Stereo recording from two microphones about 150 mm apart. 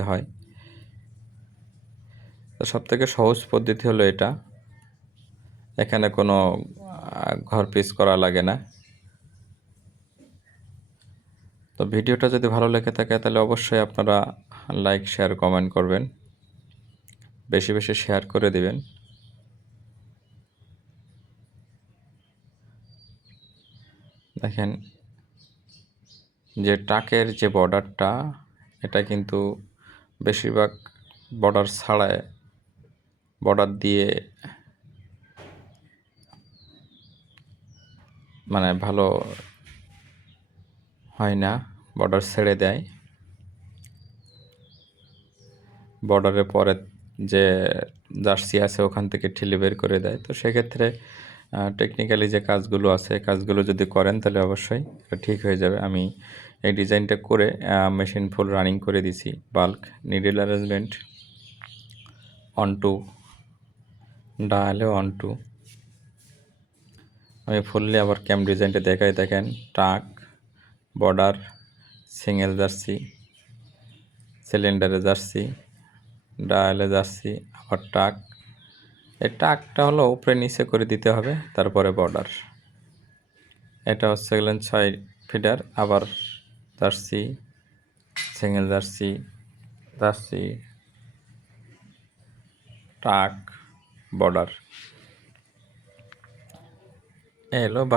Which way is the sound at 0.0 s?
20° right (ahead or behind).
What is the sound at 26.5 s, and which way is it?
Speech, 20° right (ahead or behind).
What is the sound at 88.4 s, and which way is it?
Speech, 20° right (ahead or behind).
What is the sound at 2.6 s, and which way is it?
Speech, 15° right (ahead or behind).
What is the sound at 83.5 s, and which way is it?
Speech, 20° right (ahead or behind).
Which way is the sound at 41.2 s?
20° right (ahead or behind).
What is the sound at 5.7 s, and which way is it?
Speech, 20° right (ahead or behind).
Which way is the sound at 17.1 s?
20° right (ahead or behind).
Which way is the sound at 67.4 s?
15° right (ahead or behind).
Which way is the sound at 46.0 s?
20° right (ahead or behind).